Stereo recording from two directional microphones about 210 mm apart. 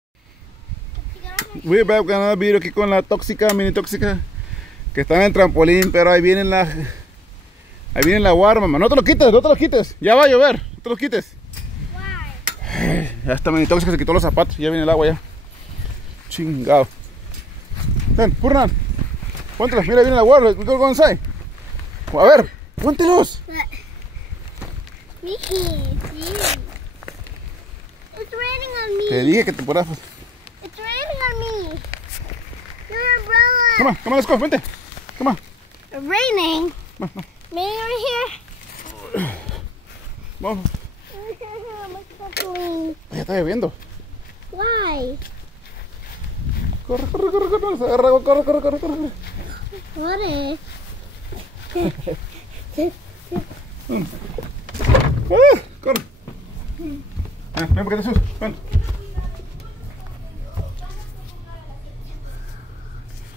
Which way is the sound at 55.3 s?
60° right (ahead or behind).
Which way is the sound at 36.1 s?
5° left (ahead or behind).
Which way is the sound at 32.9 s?
45° right (ahead or behind).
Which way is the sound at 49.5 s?
50° right (ahead or behind).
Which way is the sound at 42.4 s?
50° left (ahead or behind).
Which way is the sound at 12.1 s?
Centre (ahead or behind).